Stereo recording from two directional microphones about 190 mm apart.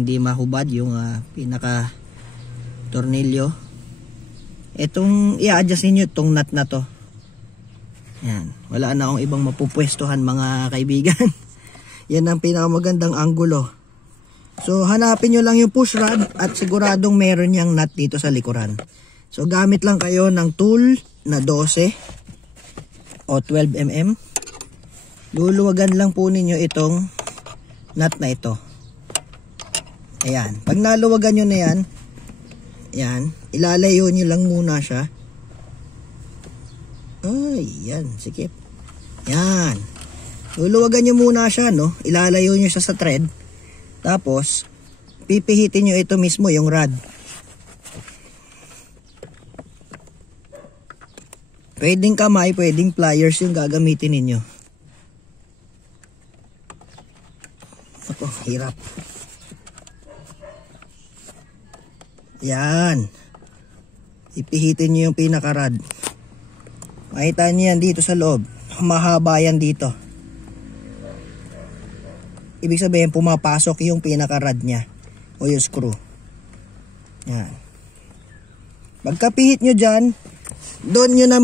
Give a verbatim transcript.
hindi mahubad yung uh, pinaka tornilyo. Itong i-adjust niyo itong nut na to. Yan, wala na akong ibang mapupwestuhan mga kaibigan. Yan ang pinakamagandang anggulo. So hanapin nyo lang yung push rod at siguradong meron yang nut dito sa likuran. So gamit lang kayo ng tool na twelve o twelve millimeter. Luluwagan lang po ninyo itong nut na ito. Ayan. Pag naluwagan nyo na yan, ayan, ilalayo nyo lang muna siya. Ay, yan, sikip. Yan. Luluwagan nyo muna siya, no? Ilalayo nyo siya sa thread. Tapos, pipihitin nyo ito mismo, yung rod. Pwedeng kamay, pwedeng pliers yung gagamitin ninyo. Ako, hirap. Yan. Ipihitin nyo yung pinaka-rod. Makita nyo yan dito sa loob. Mahaba yan dito. Ibig sabihin, pumapasok yung pinaka-rod nya. O yung screw. Yan. Pagkapihit nyo dyan, doon nyo na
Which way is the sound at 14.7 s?
25° right (ahead or behind).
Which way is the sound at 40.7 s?
20° right (ahead or behind).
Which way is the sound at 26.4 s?
Centre (ahead or behind).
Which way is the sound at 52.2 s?
20° right (ahead or behind).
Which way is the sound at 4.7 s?
15° right (ahead or behind).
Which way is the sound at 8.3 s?
15° right (ahead or behind).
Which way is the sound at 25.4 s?
20° right (ahead or behind).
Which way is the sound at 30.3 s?
20° right (ahead or behind).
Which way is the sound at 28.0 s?
20° right (ahead or behind).